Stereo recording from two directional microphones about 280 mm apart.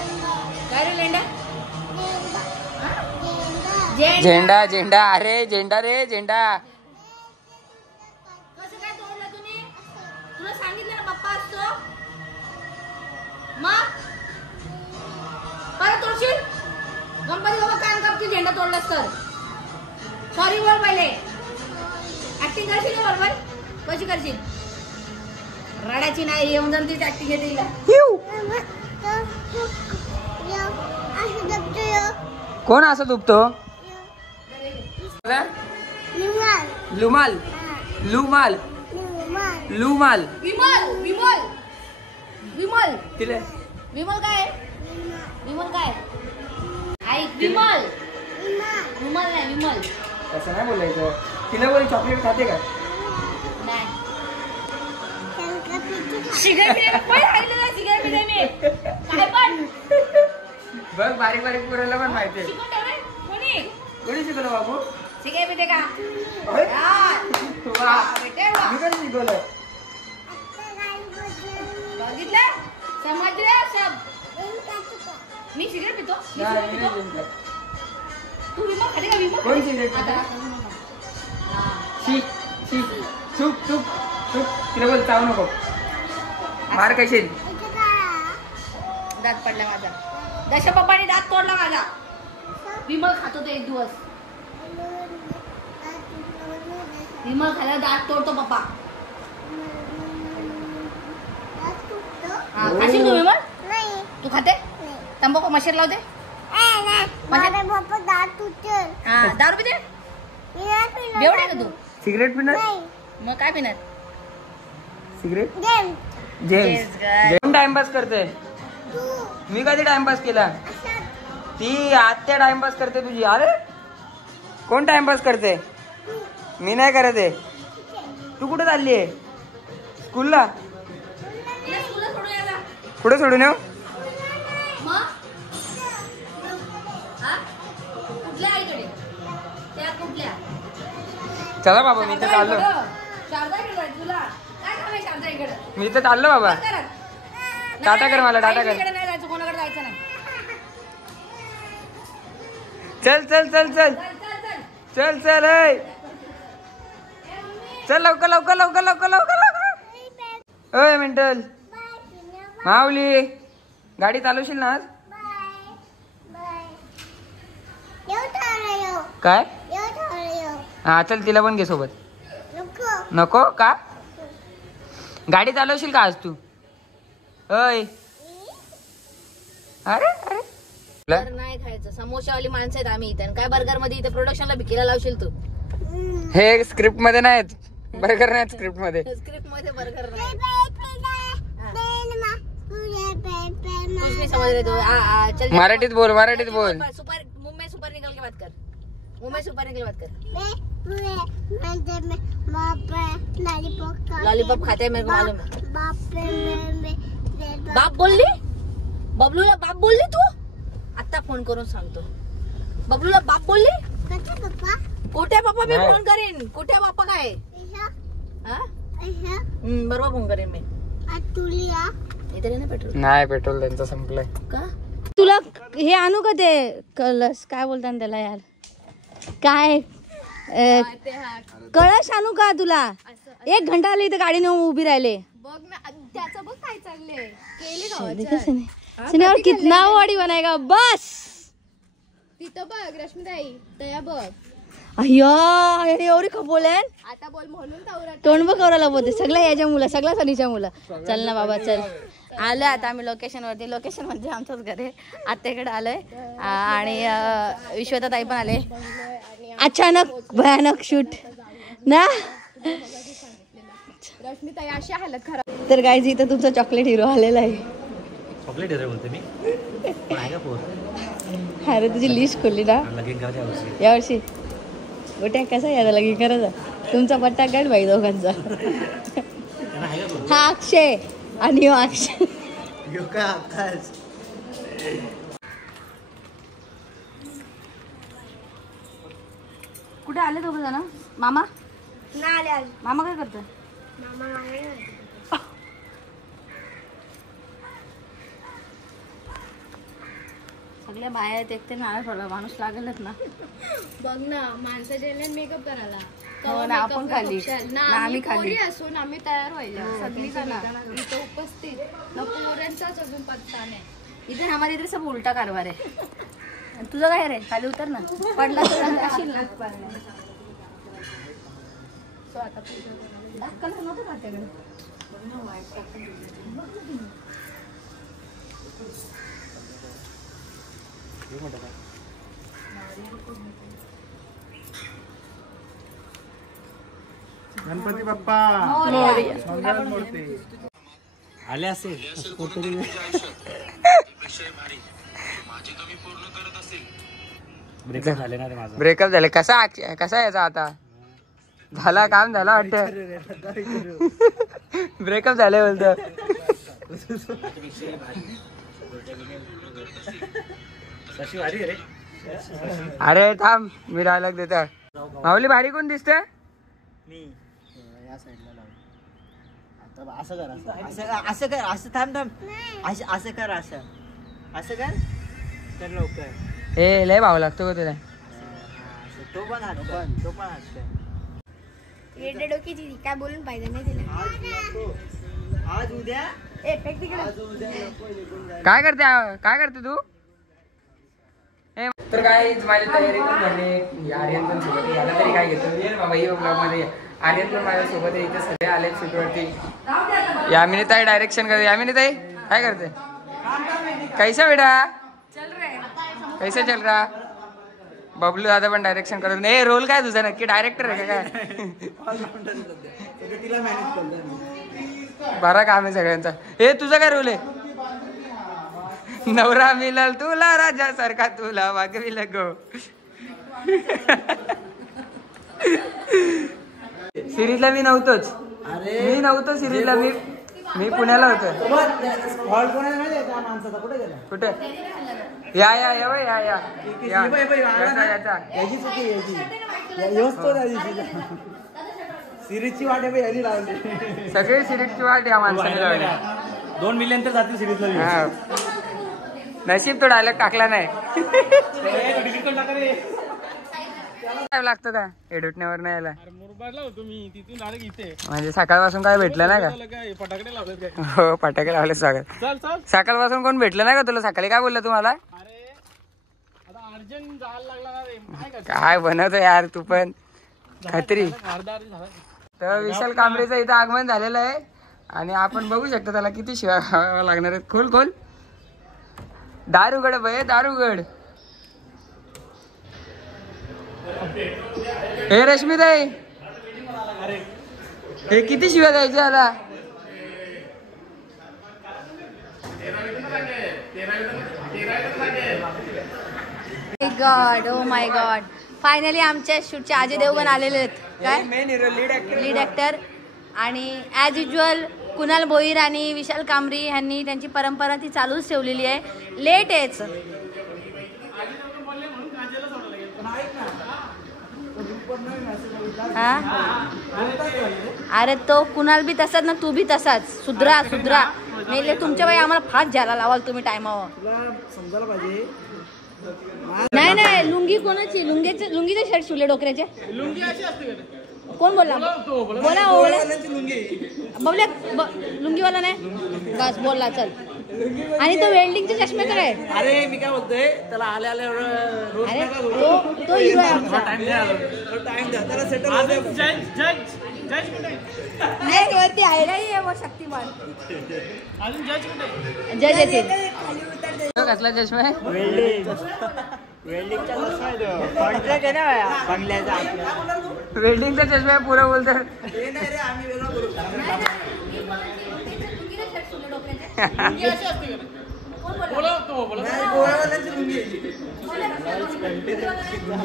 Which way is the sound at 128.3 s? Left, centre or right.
Centre.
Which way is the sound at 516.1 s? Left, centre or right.
Centre.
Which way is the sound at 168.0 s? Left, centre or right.
Centre.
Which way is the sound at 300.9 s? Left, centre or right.
Left.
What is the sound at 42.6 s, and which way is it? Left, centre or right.
Speech, centre.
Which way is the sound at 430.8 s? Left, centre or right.
Centre.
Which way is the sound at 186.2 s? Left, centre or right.
Centre.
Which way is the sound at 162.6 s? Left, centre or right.
Centre.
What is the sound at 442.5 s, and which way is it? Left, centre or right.
A man's voice, centre.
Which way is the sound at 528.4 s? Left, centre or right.
Centre.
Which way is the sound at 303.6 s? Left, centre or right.
Left.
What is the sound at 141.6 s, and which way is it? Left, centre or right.
A man's voice, centre.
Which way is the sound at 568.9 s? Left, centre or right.
Centre.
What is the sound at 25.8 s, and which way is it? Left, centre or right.
A child's voice, centre.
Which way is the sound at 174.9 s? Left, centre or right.
Centre.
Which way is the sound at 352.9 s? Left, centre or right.
Centre.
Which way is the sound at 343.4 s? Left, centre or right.
Centre.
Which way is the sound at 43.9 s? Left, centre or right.
Centre.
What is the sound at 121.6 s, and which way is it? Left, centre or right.
A woman's voice, centre.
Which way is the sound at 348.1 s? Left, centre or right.
Centre.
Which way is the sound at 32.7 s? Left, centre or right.
Centre.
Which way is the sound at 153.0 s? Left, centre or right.
Centre.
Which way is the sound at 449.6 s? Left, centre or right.
Centre.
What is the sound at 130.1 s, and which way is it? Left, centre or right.
A man's voice, centre.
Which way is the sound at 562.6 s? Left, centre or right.
Centre.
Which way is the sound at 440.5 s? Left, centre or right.
Centre.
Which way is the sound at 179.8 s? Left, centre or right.
Centre.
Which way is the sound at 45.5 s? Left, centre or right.
Centre.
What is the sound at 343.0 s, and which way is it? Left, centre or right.
Speech, left.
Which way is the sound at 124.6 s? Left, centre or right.
Centre.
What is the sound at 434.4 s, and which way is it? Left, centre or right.
A man's voice, centre.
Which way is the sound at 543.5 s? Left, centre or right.
Left.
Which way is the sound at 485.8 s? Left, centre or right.
Centre.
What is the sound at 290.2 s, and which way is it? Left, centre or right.
A woman's voice, centre.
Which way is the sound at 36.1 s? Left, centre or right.
Centre.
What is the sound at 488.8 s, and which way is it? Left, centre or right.
Speech, centre.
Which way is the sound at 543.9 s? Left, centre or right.
Centre.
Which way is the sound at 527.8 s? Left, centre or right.
Left.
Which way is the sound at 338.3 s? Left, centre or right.
Centre.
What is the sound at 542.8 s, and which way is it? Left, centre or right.
A man's voice, left.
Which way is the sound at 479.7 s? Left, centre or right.
Centre.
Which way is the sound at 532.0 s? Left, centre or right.
Centre.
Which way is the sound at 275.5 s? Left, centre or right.
Centre.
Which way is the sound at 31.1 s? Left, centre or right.
Centre.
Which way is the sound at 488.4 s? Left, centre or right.
Right.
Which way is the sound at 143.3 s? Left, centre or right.
Centre.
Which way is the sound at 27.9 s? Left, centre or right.
Centre.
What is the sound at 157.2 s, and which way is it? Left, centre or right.
A man's voice, centre.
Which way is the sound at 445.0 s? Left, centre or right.
Centre.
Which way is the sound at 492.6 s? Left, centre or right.
Centre.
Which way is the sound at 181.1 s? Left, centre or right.
Centre.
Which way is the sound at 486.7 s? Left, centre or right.
Centre.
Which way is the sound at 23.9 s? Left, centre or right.
Centre.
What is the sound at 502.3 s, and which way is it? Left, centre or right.
A woman's voice, centre.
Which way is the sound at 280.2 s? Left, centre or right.
Centre.